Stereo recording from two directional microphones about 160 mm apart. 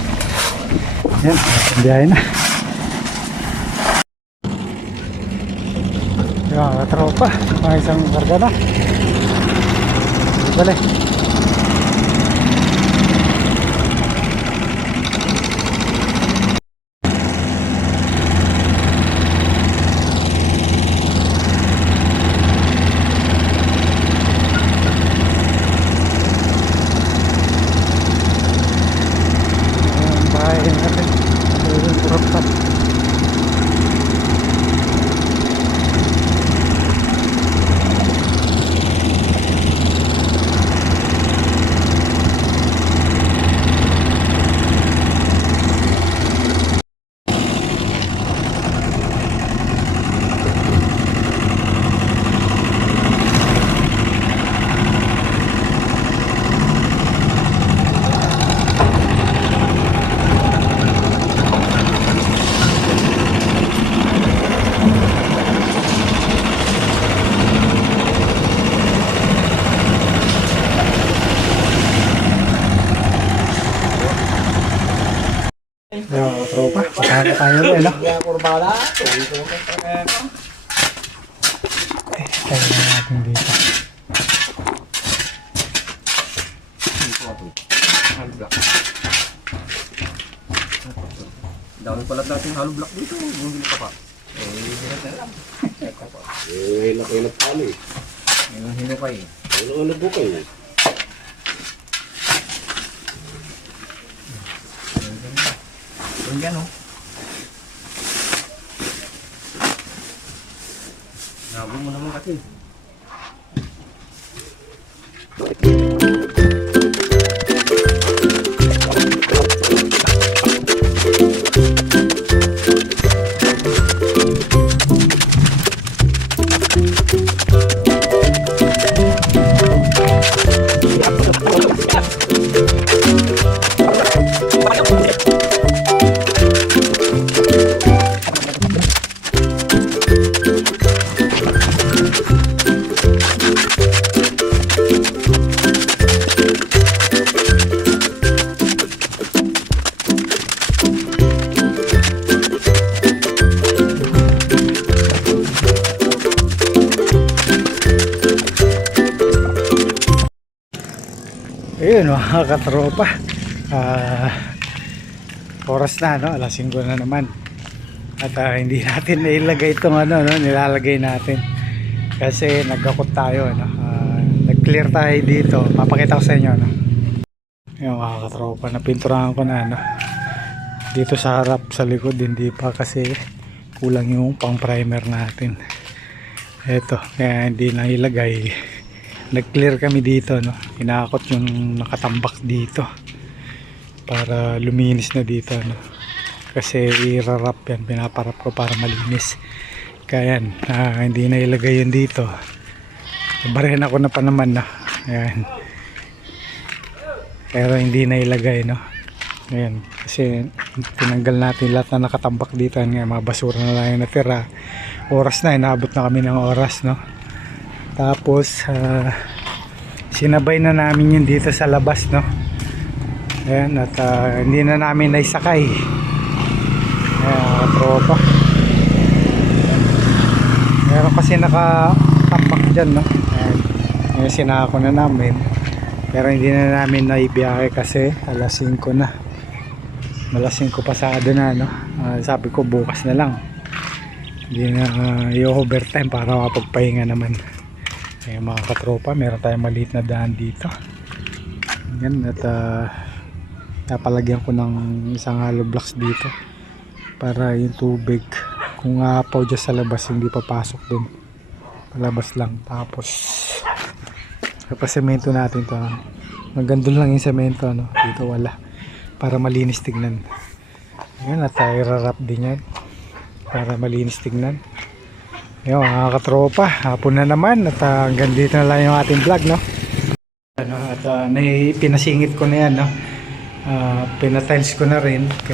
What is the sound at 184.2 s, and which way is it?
Speech, centre (ahead or behind).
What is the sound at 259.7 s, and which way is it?
Speech, 5° left (ahead or behind).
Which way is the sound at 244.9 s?
15° left (ahead or behind).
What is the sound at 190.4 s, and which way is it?
Speech, 5° right (ahead or behind).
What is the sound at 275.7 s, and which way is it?
Speech, 5° left (ahead or behind).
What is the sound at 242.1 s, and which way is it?
Speech, 15° left (ahead or behind).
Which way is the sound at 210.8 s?
5° left (ahead or behind).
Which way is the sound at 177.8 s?
5° left (ahead or behind).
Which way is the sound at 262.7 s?
5° left (ahead or behind).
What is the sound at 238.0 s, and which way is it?
Speech, 20° left (ahead or behind).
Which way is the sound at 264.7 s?
5° right (ahead or behind).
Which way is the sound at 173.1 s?
10° right (ahead or behind).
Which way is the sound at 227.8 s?
15° right (ahead or behind).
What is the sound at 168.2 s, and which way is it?
Speech, centre (ahead or behind).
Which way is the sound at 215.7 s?
20° right (ahead or behind).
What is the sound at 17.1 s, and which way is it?
Vehicle, 15° left (ahead or behind).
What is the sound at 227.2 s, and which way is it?
Vehicle, 5° left (ahead or behind).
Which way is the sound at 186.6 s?
5° left (ahead or behind).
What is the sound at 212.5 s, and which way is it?
Speech, centre (ahead or behind).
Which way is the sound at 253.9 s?
Centre (ahead or behind).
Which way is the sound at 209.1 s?
Centre (ahead or behind).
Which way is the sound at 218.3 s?
Centre (ahead or behind).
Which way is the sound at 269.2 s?
Centre (ahead or behind).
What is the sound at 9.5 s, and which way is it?
Vehicle, centre (ahead or behind).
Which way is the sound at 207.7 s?
10° left (ahead or behind).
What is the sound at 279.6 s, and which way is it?
Vehicle, 70° left (ahead or behind).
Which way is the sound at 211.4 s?
20° right (ahead or behind).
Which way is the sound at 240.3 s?
5° right (ahead or behind).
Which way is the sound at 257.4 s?
Centre (ahead or behind).